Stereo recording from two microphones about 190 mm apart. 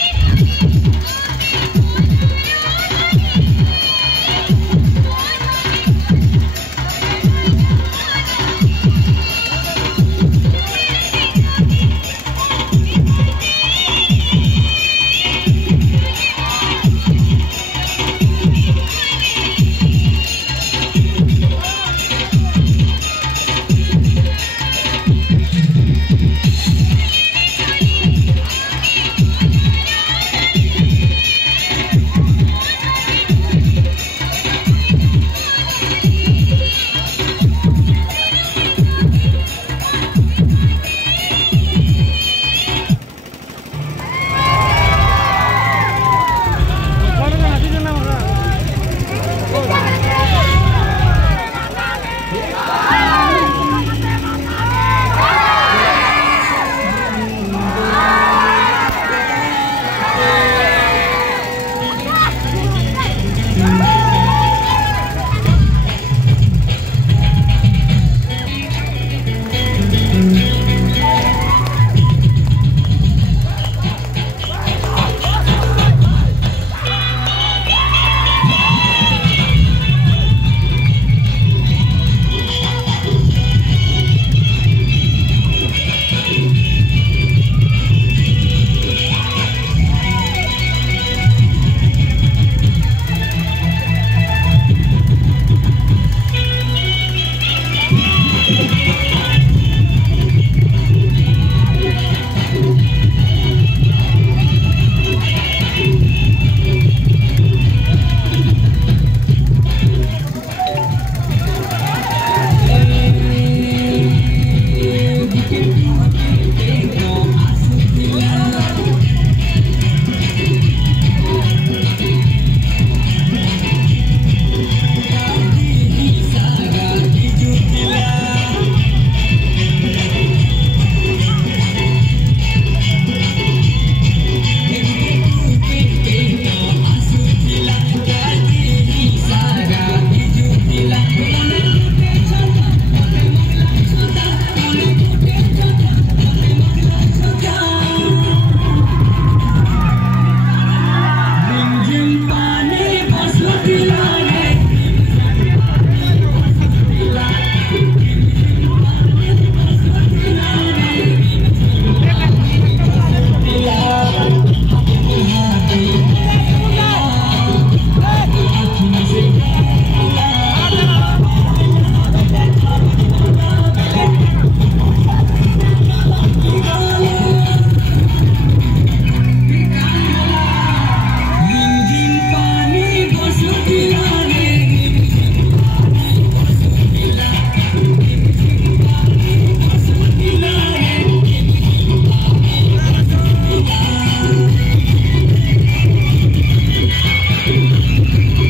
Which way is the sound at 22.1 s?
55° right (ahead or behind).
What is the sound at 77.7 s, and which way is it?
Music, 60° right (ahead or behind).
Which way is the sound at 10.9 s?
50° right (ahead or behind).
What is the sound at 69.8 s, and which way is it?
Music, 50° right (ahead or behind).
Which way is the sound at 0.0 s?
55° right (ahead or behind).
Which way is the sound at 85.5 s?
50° right (ahead or behind).